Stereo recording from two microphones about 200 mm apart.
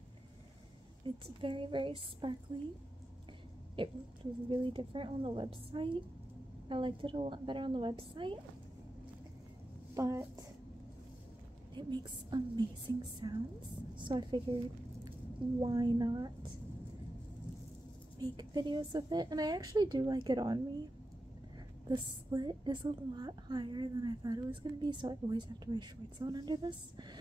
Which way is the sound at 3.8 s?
25° right (ahead or behind).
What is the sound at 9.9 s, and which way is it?
Speech, 15° right (ahead or behind).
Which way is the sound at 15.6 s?
20° right (ahead or behind).